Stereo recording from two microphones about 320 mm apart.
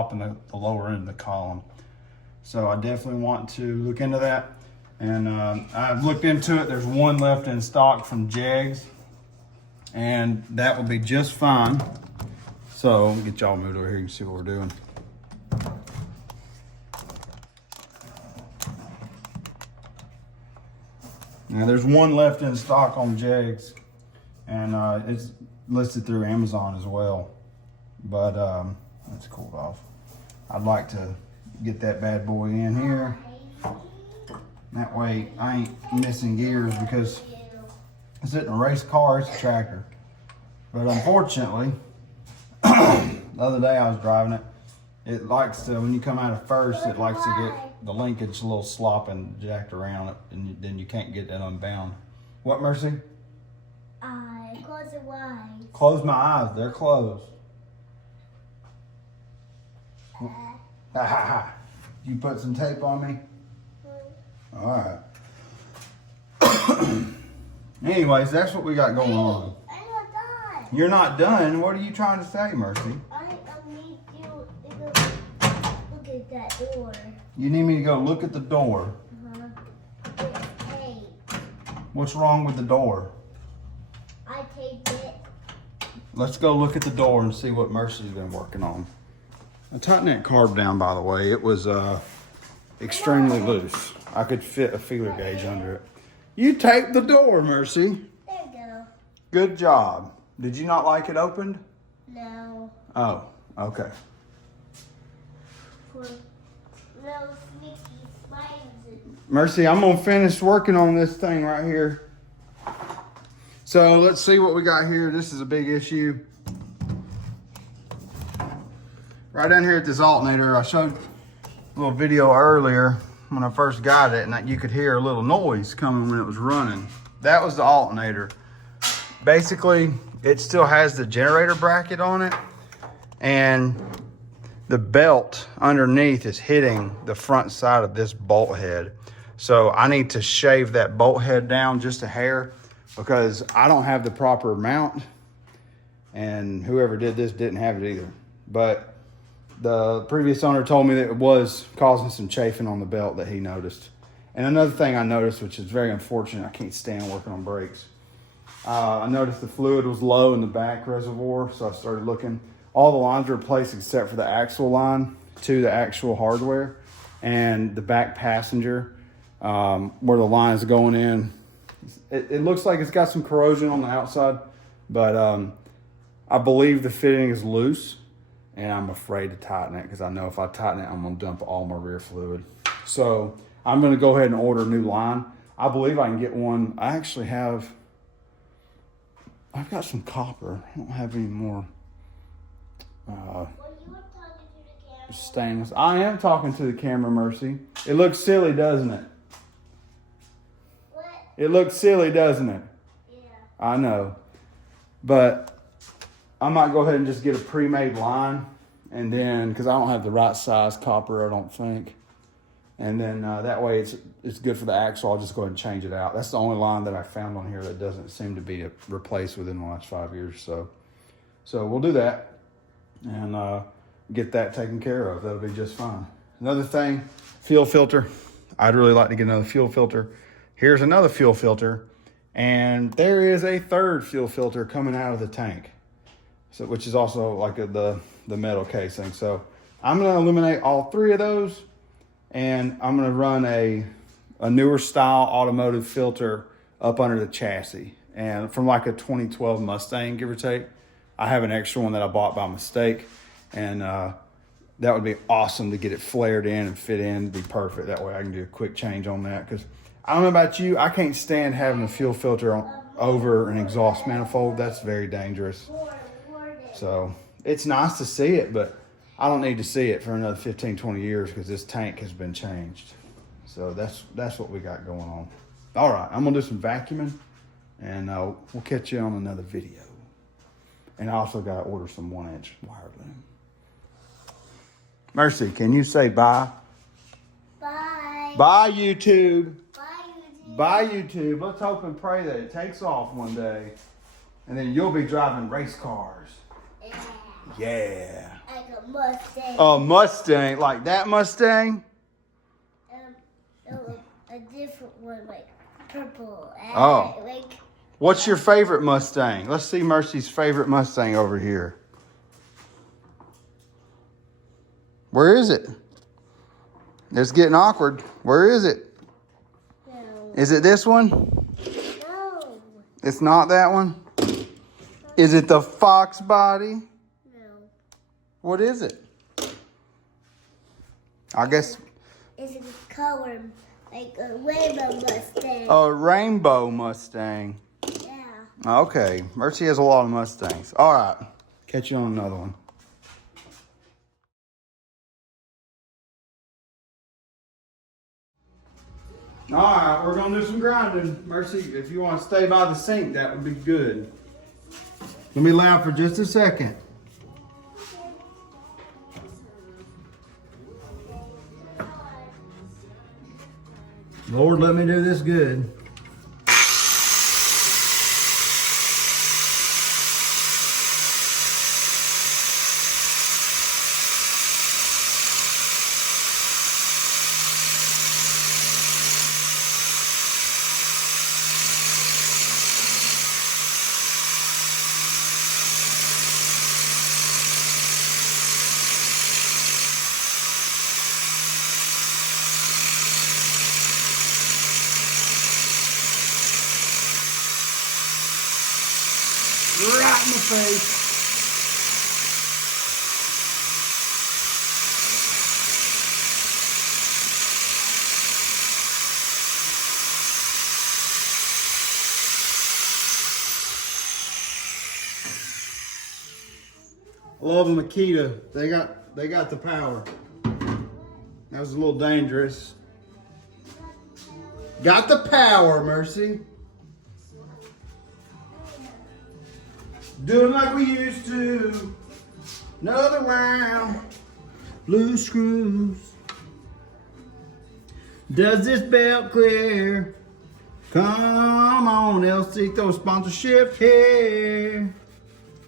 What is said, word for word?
up in the, the lower end of the column. So I definitely want to look into that. And um, I've looked into it. There's one left in stock from Jegs, and that will be just fine. So I'll get y'all moved over here. You can see what we're doing. Now there's one left in stock on Jegs, and uh, it's listed through Amazon as well. But um, it's cooled off. I'd like to get that bad boy in here. That way I ain't missing gears, because it's in a race car, it's a tractor. But unfortunately, the other day I was driving it, it likes to, when you come out of first, it likes to get the linkage a little sloppy and jacked around it, and then you can't get that unbound. What, Mercy? Uh, close your eyes. Close my eyes, they're closed. Uh, ha ha ha. You put some tape on me? All right. Anyways, that's what we got going on. I'm not done. You're not done? What are you trying to say, Mercy? I need you to go look at that door. You need me to go look at the door? Uh-huh. With tape. What's wrong with the door? I taped it. Let's go look at the door and see what Mercy's been working on. I tightened that carb down, by the way. It was uh, extremely loose. I could fit a feeler gauge under it. You taped the door, Mercy. There you go. Good job. Did you not like it opened? No. Oh, okay. For little sneaky spiders. Mercy, I'm going to finish working on this thing right here. So let's see what we got here. This is a big issue. Right down here at this alternator, I showed a little video earlier when I first got it, and that you could hear a little noise coming when it was running. That was the alternator. Basically, it still has the generator bracket on it, and the belt underneath is hitting the front side of this bolt head. So I need to shave that bolt head down just a hair, because I don't have the proper mount, and whoever did this didn't have it either. But the previous owner told me that it was causing some chafing on the belt that he noticed. And another thing I noticed, which is very unfortunate, I can't stand working on brakes. Uh, I noticed the fluid was low in the back reservoir, so I started looking. All the lines were replaced except for the axle line to the actual hardware, and the back passenger, um, where the line is going in. It, it looks like it's got some corrosion on the outside, but um, I believe the fitting is loose. And I'm afraid to tighten it, because I know if I tighten it, I'm going to dump all my rear fluid. So I'm going to go ahead and order a new line. I believe I can get one. I actually have, I've got some copper. I don't have any more uh, well, you were talking to the camera. Stainless. I am talking to the camera, Mercy. It looks silly, doesn't it? What? It looks silly, doesn't it? Yeah. I know. But I might go ahead and just get a pre-made line, and then, because I don't have the right size copper, I don't think. And then uh, that way it's it's good for the axle. I'll just go ahead and change it out. That's the only line that I found on here that doesn't seem to be replaced within the last five years. So, so we'll do that and uh, get that taken care of. That'll be just fine. Another thing, fuel filter. I'd really like to get another fuel filter. Here's another fuel filter, and there is a third fuel filter coming out of the tank. so which is also like a, the, the metal casing. So I'm gonna eliminate all three of those, and I'm gonna run a, a newer style automotive filter up under the chassis. And from like a twenty twelve Mustang, give or take. I have an extra one that I bought by mistake, and uh, that would be awesome to get it flared in and fit in. It'd be perfect. That way I can do a quick change on that, because I don't know about you, I can't stand having a fuel filter on, over an exhaust manifold. That's very dangerous. So it's nice to see it, but I don't need to see it for another fifteen, twenty years because this tank has been changed. So that's that's what we got going on. All right, I'm gonna do some vacuuming, and uh, we'll catch you on another video. And I also got to order some one inch wire loom. Mercy, can you say bye? Bye. Bye, YouTube. Bye, YouTube. Bye, YouTube. Let's hope and pray that it takes off one day. And then you'll be driving race cars. Yeah. Yeah. Like a Mustang. A Mustang. Like that Mustang? Um, no, a different one, like purple. Oh. Uh, like... What's your favorite Mustang? Let's see Mercy's favorite Mustang over here. Where is it? It's getting awkward. Where is it? No. Is it this one? No. It's not that one? No. Is it the Fox body? No. What is it? I guess... It's a color, like a rainbow Mustang. A rainbow Mustang. Okay, Mercy has a lot of Mustangs. All right, catch you on another one. All right, we're gonna do some grinding. Mercy, if you want to stay by the sink, that would be good. Let me loud for just a second. Lord, let me do this good. Right in the face. I love the Makita. They got they got the power. That was a little dangerous. Got the power, Mercy. Doing like we used to. Another round. Loose screws. Does this belt clear? Come on, L C, throw sponsorship here.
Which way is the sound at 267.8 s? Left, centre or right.
Centre.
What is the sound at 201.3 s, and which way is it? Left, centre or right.
A man's voice, centre.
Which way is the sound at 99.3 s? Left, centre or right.
Centre.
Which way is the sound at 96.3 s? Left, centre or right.
Centre.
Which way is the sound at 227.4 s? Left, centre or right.
Centre.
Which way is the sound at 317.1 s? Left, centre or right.
Centre.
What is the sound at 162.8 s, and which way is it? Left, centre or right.
Speech, centre.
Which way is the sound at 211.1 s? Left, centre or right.
Right.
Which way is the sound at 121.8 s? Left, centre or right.
Centre.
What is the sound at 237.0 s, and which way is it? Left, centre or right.
Speech, centre.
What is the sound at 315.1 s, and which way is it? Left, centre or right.
Speech, centre.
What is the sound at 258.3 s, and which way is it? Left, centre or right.
Speech, centre.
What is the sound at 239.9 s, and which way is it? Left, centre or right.
Speech, centre.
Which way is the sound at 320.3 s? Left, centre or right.
Centre.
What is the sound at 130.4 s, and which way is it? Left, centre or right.
Speech, centre.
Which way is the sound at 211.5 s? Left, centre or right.
Centre.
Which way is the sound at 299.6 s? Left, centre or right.
Centre.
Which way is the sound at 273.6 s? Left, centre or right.
Centre.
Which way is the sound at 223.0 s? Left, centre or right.
Centre.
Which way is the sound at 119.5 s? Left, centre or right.
Centre.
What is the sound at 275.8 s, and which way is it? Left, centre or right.
Speech, centre.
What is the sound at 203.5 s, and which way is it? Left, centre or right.
Speech, centre.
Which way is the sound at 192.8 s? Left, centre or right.
Centre.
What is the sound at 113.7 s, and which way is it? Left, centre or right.
Speech, left.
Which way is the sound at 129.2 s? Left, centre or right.
Centre.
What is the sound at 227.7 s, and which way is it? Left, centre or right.
A man's voice, right.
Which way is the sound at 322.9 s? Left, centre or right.
Centre.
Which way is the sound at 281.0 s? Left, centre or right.
Centre.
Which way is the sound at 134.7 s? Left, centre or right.
Centre.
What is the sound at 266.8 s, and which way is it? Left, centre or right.
Speech, left.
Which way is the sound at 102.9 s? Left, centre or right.
Centre.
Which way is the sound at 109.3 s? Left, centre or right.
Centre.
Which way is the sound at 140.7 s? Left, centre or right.
Centre.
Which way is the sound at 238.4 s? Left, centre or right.
Centre.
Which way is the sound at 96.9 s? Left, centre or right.
Left.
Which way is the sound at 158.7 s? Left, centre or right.
Centre.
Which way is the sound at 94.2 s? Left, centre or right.
Centre.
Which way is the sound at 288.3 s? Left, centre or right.
Centre.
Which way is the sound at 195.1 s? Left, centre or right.
Centre.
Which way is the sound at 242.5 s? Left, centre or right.
Centre.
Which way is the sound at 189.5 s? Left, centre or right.
Centre.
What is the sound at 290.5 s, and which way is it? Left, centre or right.
A man's voice, centre.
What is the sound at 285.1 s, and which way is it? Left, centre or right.
Speech, centre.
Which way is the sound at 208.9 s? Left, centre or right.
Centre.